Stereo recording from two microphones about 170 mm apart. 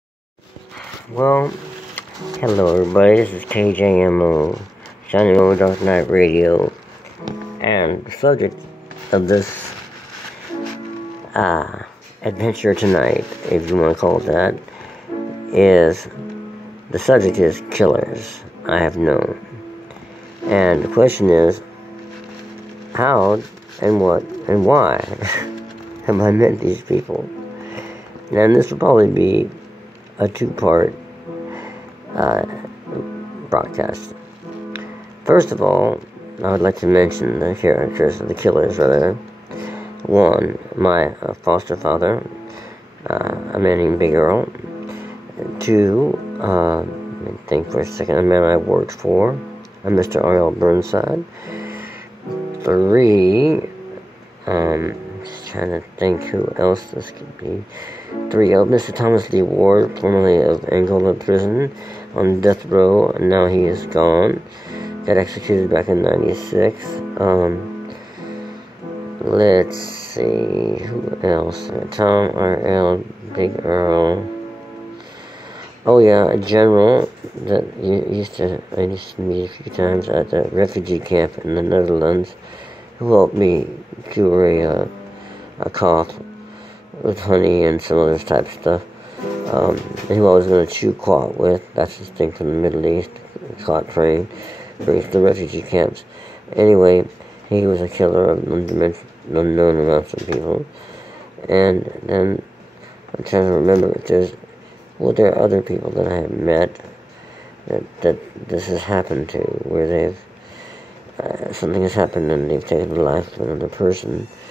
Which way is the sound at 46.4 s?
15° right (ahead or behind).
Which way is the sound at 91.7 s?
30° right (ahead or behind).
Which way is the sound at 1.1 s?
10° left (ahead or behind).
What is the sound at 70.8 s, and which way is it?
Speech, 25° right (ahead or behind).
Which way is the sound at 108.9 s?
20° right (ahead or behind).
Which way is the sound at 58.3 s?
25° right (ahead or behind).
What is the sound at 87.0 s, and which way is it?
Speech, 30° right (ahead or behind).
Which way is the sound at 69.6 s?
20° left (ahead or behind).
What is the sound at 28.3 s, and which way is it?
Speech, 15° right (ahead or behind).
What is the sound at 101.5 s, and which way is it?
Speech, 25° right (ahead or behind).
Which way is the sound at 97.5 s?
30° right (ahead or behind).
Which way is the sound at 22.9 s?
15° right (ahead or behind).